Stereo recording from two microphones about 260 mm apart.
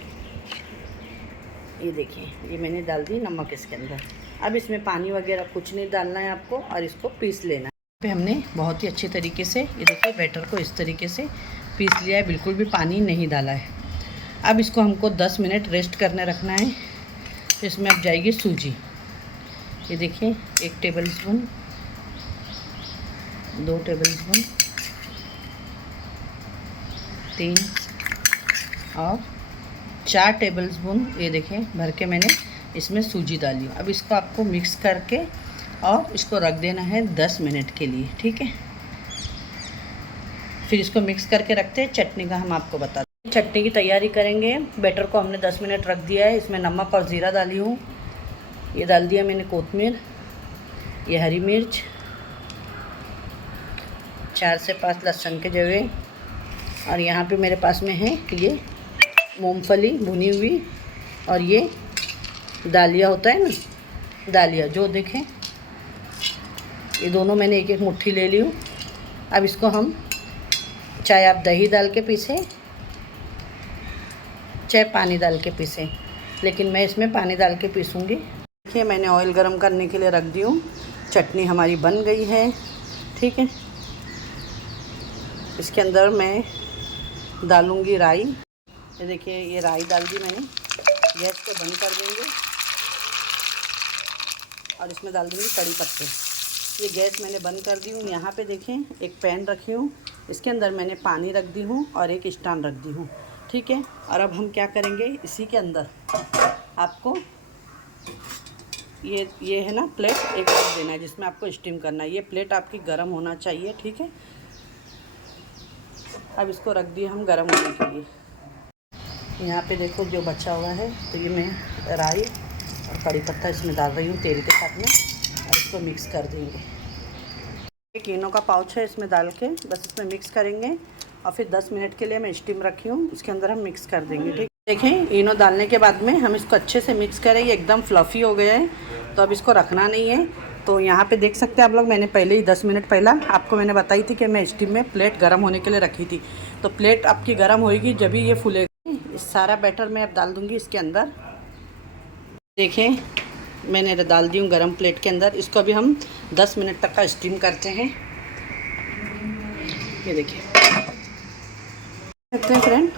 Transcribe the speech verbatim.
ये देखिए, ये मैंने डाल दी नमक इसके अंदर। अब इसमें पानी वगैरह कुछ नहीं डालना है आपको और इसको पीस लेना है। पे हमने बहुत ही अच्छे तरीके से ये देखिए बैटर को इस तरीके से पीस लिया है, बिल्कुल भी पानी नहीं डाला है। अब इसको हमको दस मिनट रेस्ट करने रखना है। तो इसमें अब जाएगी सूजी। ये देखिए एक टेबल स्पून, दो टेबल स्पून, तीन और चार टेबल स्पून ये देखिए भर के मैंने इसमें सूजी डाली। अब इसको आपको मिक्स करके और इसको रख देना है दस मिनट के लिए, ठीक है। फिर इसको मिक्स करके रखते हैं। चटनी का हम आपको बता दें, चटनी की तैयारी करेंगे। बैटर को हमने दस मिनट रख दिया है। इसमें नमक और ज़ीरा डाली हूँ। ये डाल दिया मैंने कोतमीर, ये हरी मिर्च, चार से पाँच लहसुन के जवे, और यहाँ पे मेरे पास में है ये मूंगफली भुनी हुई, और ये दालिया होता है ना, दालिया जो देखें, ये दोनों मैंने एक एक मुट्ठी ले ली हूँ। अब इसको हम चाहे आप दही डाल के पीसें चाहे पानी डाल के पीसें, लेकिन मैं इसमें पानी डाल के पीसूँगी। देखिए मैंने ऑयल गरम करने के लिए रख दी हूँ। चटनी हमारी बन गई है, ठीक है। इसके अंदर मैं डालूँगी राई। ये देखिए ये राई डाल दी मैंने। गैस को बंद कर देंगे और इसमें डाल दूँगी कड़ी पत्ते। ये गैस मैंने बंद कर दी हूँ। यहाँ पे देखें एक पैन रखी हूँ, इसके अंदर मैंने पानी रख दी हूँ और एक स्टैंड रख दी हूँ, ठीक है। और अब हम क्या करेंगे, इसी के अंदर आपको ये ये है ना प्लेट एक रख देना है जिसमें आपको स्टीम करना है। ये प्लेट आपकी गर्म होना चाहिए, ठीक है। अब इसको रख दिए हम गर्म होने के लिए। यहाँ पे देखो जो बचा हुआ है, तो ये मैं राई और कड़ी पत्ता इसमें डाल रही हूँ तेल के साथ में, और इसको मिक्स कर देंगे। एक इनो का पाउच है, इसमें डाल के बस इसमें मिक्स करेंगे और फिर दस मिनट के लिए मैं स्टीम रखी हूँ, इसके अंदर हम मिक्स कर देंगे, ठीक। देखें इनो डालने के बाद में हम इसको अच्छे से मिक्स करें। ये एकदम फ्लफ़ी हो गया है, तो अब इसको रखना नहीं है। तो यहाँ पे देख सकते हैं आप लोग, मैंने पहले ही दस मिनट पहला आपको मैंने बताई थी कि मैं स्टीम में प्लेट गर्म होने के लिए रखी थी। तो प्लेट आपकी गर्म होएगी जब ही ये फूलेगा। इस सारा बैटर मैं अब डाल दूँगी इसके अंदर। देखें मैंने डाल दी हूँ गर्म प्लेट के अंदर। इसको अभी हम दस मिनट तक का स्टीम करते हैं। ये देखिए देखते हैं फ्रेंड,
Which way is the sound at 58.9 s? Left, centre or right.
Centre.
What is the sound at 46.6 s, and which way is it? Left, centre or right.
Speech, centre.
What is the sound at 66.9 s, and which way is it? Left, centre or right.
Speech, centre.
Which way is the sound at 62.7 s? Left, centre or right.
Centre.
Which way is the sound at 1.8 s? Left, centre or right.
Centre.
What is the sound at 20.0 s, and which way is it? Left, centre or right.
Speech, centre.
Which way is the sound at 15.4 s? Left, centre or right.
Centre.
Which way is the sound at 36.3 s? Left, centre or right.
Centre.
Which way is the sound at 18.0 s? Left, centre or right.
Centre.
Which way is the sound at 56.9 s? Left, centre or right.
Centre.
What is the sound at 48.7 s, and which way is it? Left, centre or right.
Speech, centre.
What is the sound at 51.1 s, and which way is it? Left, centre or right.
Speech, centre.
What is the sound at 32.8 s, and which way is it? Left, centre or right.
Speech, centre.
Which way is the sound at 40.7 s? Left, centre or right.
Centre.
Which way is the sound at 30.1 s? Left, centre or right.
Centre.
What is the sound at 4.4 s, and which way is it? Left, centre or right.
Speech, centre.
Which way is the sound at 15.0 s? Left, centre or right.
Centre.